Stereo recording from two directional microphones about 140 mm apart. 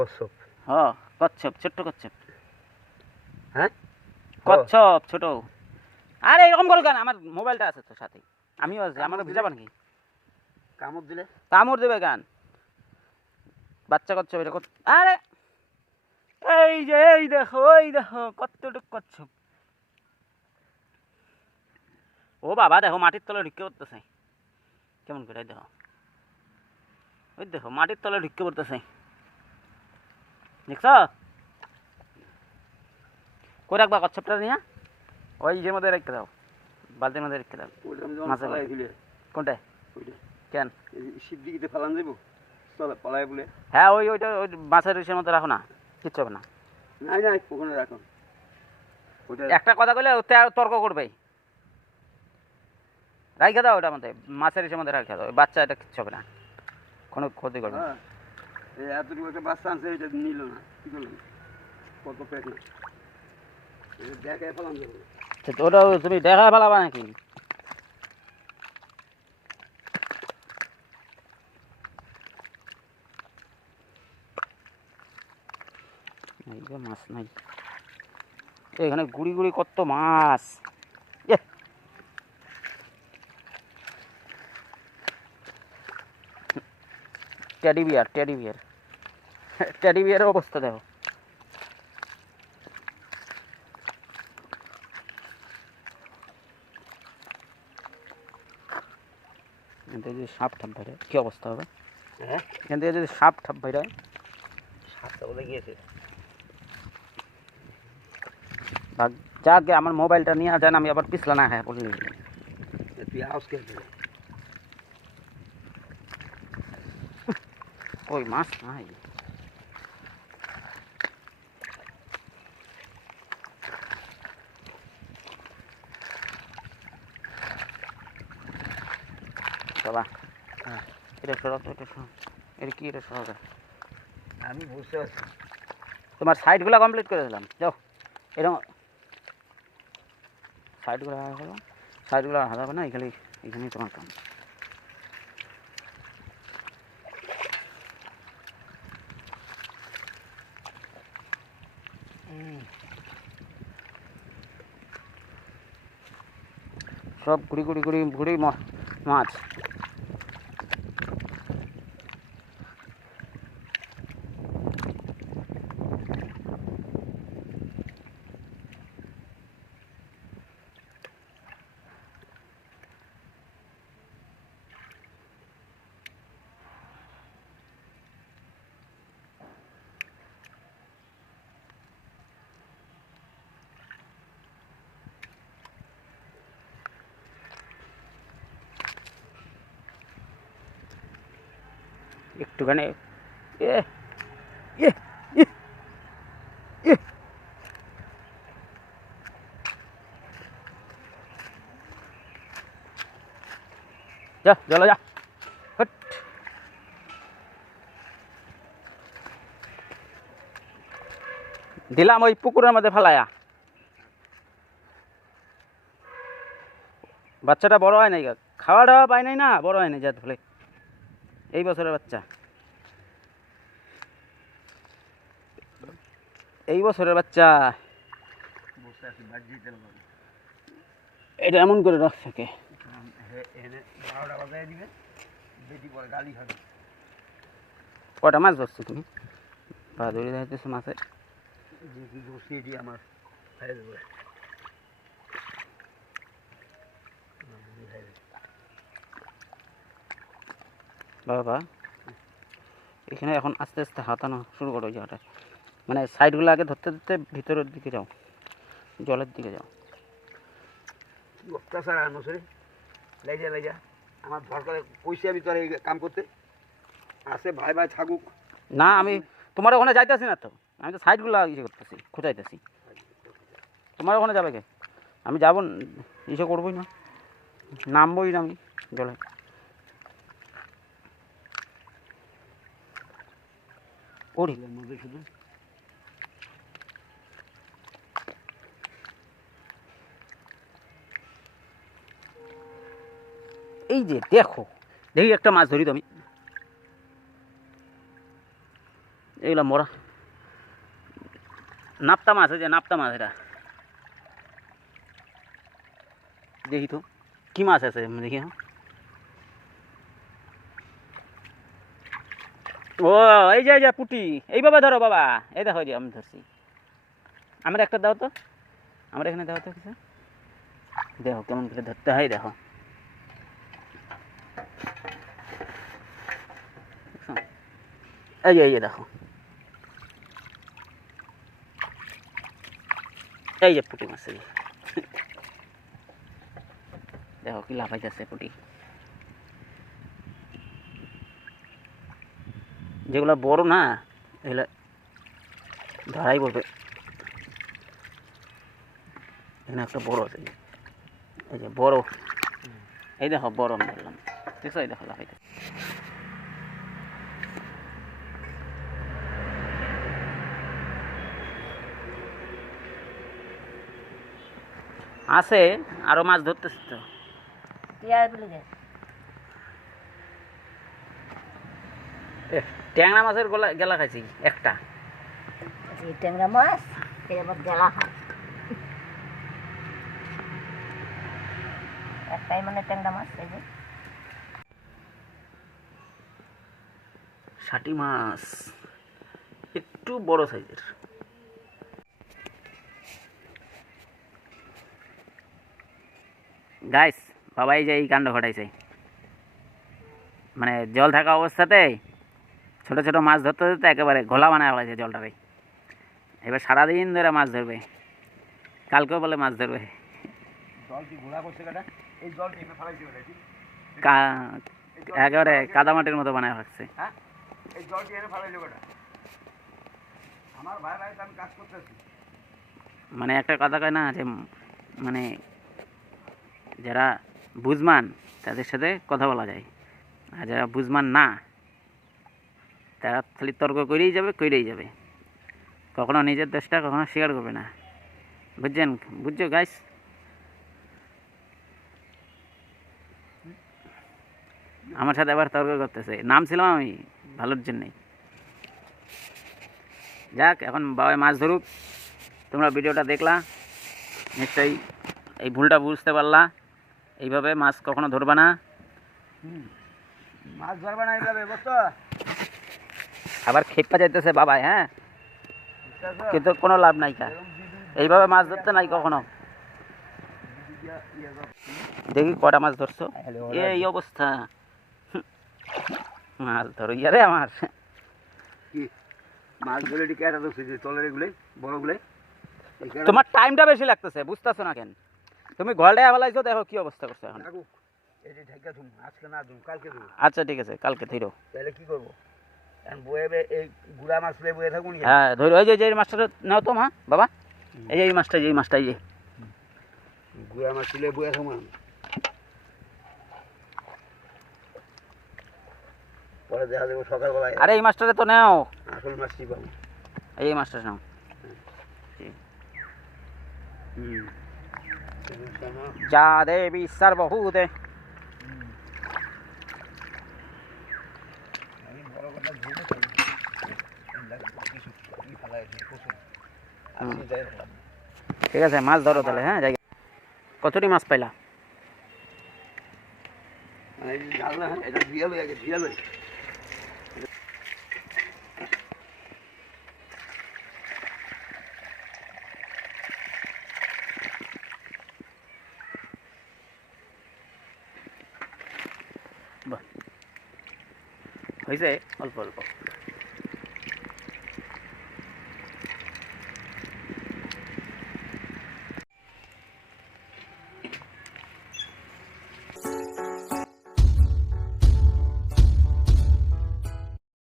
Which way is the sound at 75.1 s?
30° left (ahead or behind).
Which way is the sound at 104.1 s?
50° left (ahead or behind).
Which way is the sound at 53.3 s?
20° left (ahead or behind).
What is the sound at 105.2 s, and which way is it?
Speech, 45° left (ahead or behind).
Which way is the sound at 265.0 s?
40° right (ahead or behind).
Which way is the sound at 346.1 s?
15° right (ahead or behind).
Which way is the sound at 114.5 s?
40° left (ahead or behind).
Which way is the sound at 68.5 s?
40° left (ahead or behind).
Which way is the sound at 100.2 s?
45° left (ahead or behind).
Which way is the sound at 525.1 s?
50° left (ahead or behind).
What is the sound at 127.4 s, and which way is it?
Rowboat, 35° left (ahead or behind).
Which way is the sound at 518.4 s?
20° left (ahead or behind).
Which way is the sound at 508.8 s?
20° left (ahead or behind).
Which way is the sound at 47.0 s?
35° left (ahead or behind).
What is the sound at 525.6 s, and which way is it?
Rowboat, 25° left (ahead or behind).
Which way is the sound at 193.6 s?
15° left (ahead or behind).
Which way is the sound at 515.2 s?
30° left (ahead or behind).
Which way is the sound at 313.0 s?
Centre (ahead or behind).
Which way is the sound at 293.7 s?
40° left (ahead or behind).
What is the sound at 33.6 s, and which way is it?
A man's voice, 10° left (ahead or behind).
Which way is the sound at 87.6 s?
30° left (ahead or behind).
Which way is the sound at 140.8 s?
35° left (ahead or behind).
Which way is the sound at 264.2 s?
5° right (ahead or behind).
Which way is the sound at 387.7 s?
15° left (ahead or behind).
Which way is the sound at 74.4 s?
30° left (ahead or behind).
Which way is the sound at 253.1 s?
40° left (ahead or behind).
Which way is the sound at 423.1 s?
5° right (ahead or behind).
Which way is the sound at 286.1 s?
30° left (ahead or behind).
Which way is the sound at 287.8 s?
35° left (ahead or behind).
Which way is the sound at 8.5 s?
20° left (ahead or behind).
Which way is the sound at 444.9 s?
15° right (ahead or behind).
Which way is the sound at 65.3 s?
30° left (ahead or behind).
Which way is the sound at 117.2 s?
30° left (ahead or behind).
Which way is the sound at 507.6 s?
40° left (ahead or behind).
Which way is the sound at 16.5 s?
Centre (ahead or behind).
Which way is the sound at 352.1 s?
30° left (ahead or behind).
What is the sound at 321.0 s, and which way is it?
Speech, 20° left (ahead or behind).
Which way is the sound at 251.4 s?
40° left (ahead or behind).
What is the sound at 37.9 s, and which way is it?
Speech, 25° left (ahead or behind).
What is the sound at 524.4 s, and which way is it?
Splash, 35° left (ahead or behind).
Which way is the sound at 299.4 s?
25° left (ahead or behind).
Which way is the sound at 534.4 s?
5° left (ahead or behind).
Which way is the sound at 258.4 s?
45° left (ahead or behind).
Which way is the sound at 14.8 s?
40° left (ahead or behind).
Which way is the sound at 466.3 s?
20° left (ahead or behind).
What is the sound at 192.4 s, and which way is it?
Speech, 15° left (ahead or behind).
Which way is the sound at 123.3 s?
25° left (ahead or behind).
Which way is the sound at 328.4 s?
25° right (ahead or behind).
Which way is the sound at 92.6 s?
35° left (ahead or behind).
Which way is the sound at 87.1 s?
30° left (ahead or behind).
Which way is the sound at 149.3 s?
35° left (ahead or behind).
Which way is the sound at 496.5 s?
25° left (ahead or behind).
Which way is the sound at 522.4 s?
30° left (ahead or behind).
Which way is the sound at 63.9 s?
35° left (ahead or behind).